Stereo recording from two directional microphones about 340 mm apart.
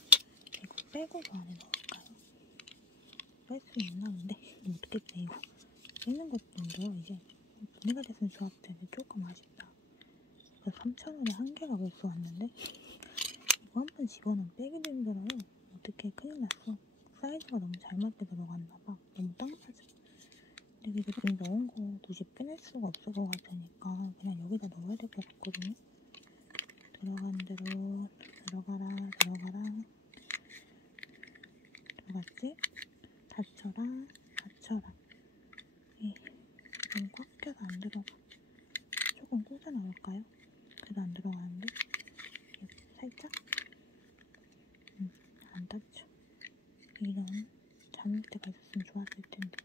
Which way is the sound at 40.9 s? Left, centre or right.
Left.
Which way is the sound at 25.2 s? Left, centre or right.
Centre.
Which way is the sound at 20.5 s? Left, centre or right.
Centre.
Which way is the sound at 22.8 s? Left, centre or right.
Left.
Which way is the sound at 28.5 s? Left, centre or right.
Left.